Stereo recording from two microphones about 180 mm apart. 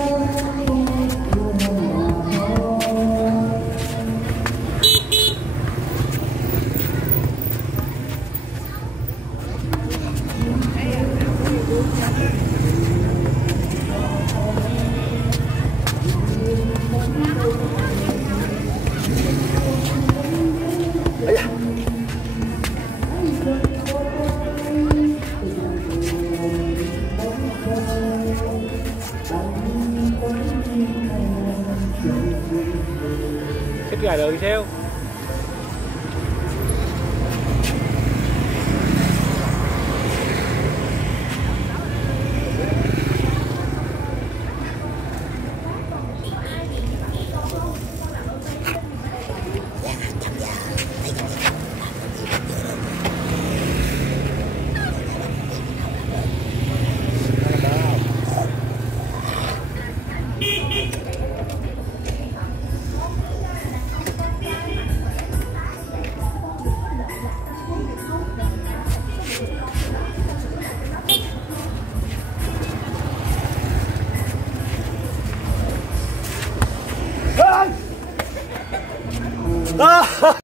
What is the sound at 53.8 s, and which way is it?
Boat, 65° right (ahead or behind).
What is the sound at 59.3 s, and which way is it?
Vehicle, 45° right (ahead or behind).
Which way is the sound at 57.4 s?
65° right (ahead or behind).